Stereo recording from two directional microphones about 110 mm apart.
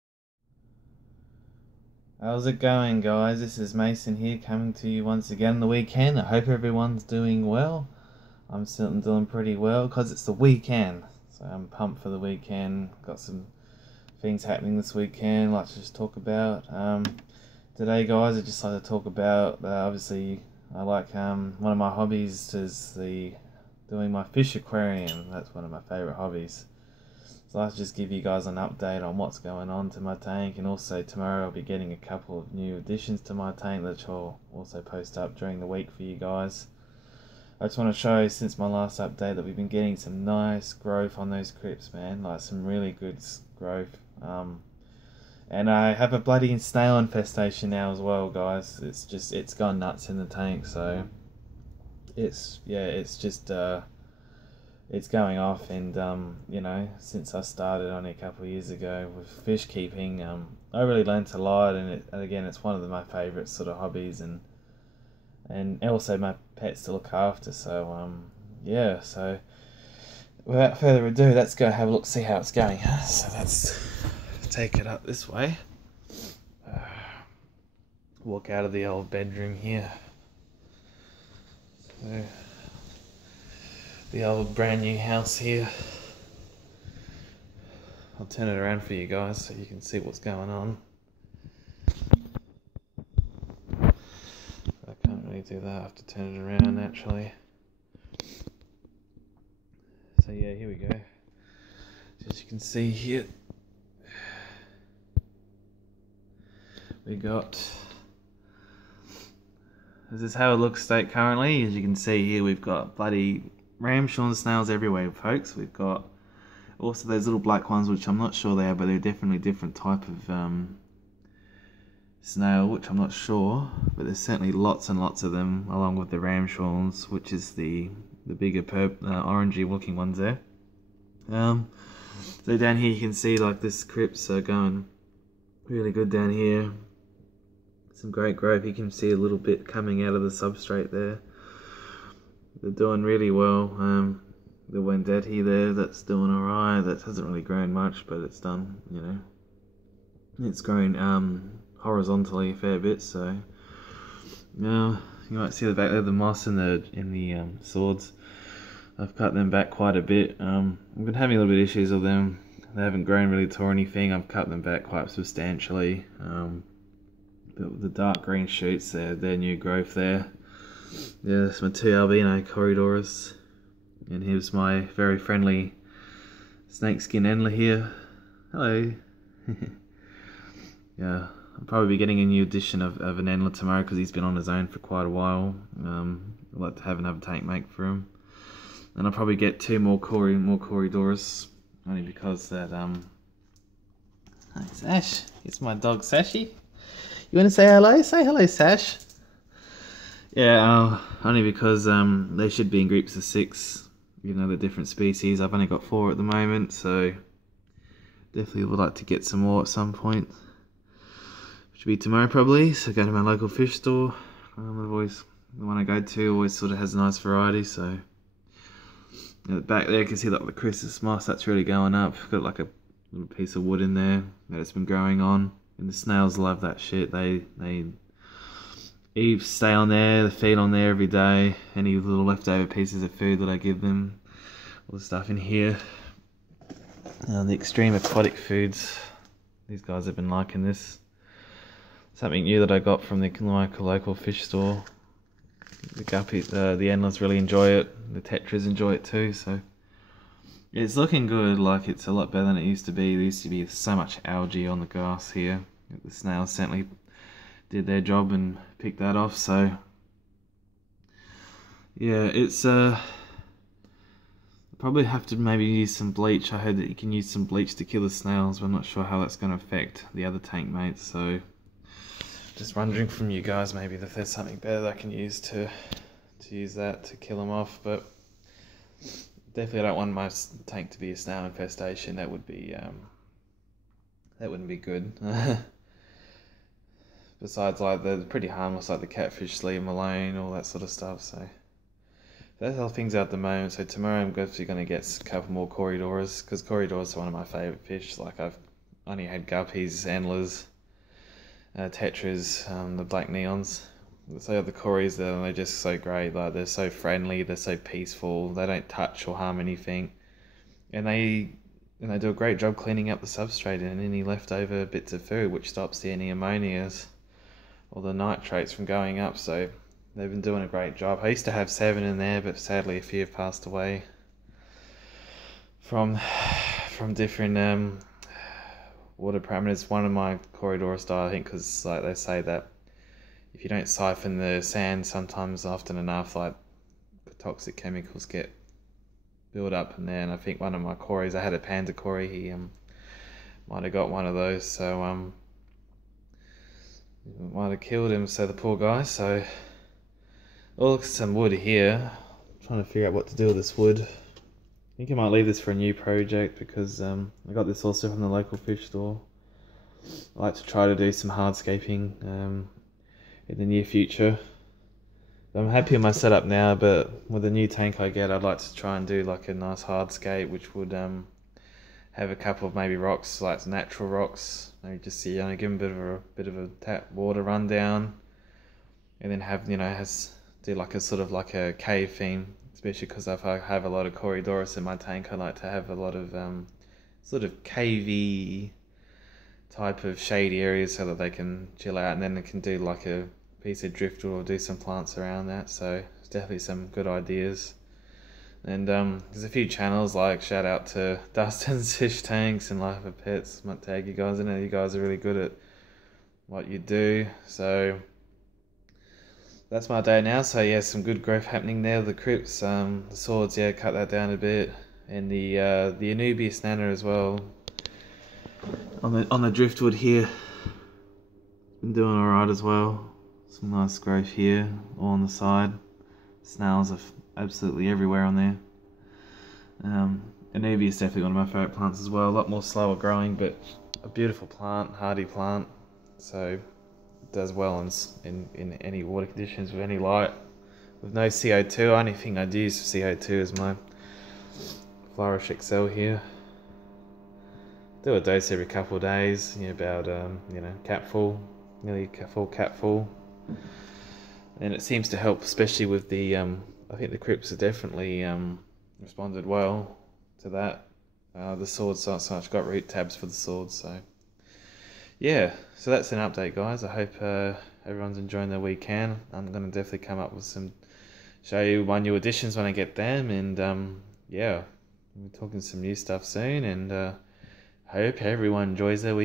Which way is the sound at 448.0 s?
20° left (ahead or behind).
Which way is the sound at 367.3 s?
90° left.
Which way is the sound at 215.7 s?
25° left (ahead or behind).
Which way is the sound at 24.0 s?
10° right (ahead or behind).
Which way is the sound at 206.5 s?
10° left (ahead or behind).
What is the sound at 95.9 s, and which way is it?
Speech, centre (ahead or behind).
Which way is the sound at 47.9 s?
5° right (ahead or behind).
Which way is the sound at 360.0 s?
40° left (ahead or behind).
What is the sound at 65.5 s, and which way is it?
Speech, 10° right (ahead or behind).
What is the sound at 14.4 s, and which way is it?
Speech, 10° right (ahead or behind).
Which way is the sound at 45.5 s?
5° right (ahead or behind).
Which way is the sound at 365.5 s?
90° left.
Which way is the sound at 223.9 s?
30° left (ahead or behind).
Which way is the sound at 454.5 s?
10° right (ahead or behind).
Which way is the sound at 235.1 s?
10° left (ahead or behind).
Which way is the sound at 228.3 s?
40° left (ahead or behind).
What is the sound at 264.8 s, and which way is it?
Speech, 40° left (ahead or behind).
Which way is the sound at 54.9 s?
10° right (ahead or behind).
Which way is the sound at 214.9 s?
35° left (ahead or behind).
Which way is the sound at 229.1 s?
40° left (ahead or behind).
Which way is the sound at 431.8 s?
25° left (ahead or behind).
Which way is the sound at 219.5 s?
25° left (ahead or behind).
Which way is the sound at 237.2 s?
15° left (ahead or behind).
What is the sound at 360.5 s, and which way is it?
Speech, 55° left (ahead or behind).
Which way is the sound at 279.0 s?
15° right (ahead or behind).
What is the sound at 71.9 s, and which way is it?
Speech, 5° right (ahead or behind).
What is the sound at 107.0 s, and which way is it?
Speech, 40° left (ahead or behind).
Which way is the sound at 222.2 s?
15° left (ahead or behind).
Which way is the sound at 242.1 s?
20° left (ahead or behind).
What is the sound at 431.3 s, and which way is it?
Speech, 40° left (ahead or behind).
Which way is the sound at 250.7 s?
35° left (ahead or behind).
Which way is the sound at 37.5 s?
5° right (ahead or behind).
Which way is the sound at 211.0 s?
35° left (ahead or behind).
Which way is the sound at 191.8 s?
20° left (ahead or behind).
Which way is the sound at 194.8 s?
60° left (ahead or behind).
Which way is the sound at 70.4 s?
5° right (ahead or behind).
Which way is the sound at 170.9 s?
45° left (ahead or behind).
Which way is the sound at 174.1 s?
25° left (ahead or behind).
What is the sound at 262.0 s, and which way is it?
Speech, 35° left (ahead or behind).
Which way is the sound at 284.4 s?
10° right (ahead or behind).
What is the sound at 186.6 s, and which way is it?
Speech, 30° left (ahead or behind).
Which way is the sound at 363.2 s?
70° left (ahead or behind).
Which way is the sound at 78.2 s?
20° right (ahead or behind).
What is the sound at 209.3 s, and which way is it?
Speech, 30° left (ahead or behind).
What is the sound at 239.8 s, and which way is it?
Speech, 10° left (ahead or behind).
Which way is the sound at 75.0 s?
15° right (ahead or behind).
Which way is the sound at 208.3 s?
40° left (ahead or behind).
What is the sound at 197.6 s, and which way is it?
Speech, 45° left (ahead or behind).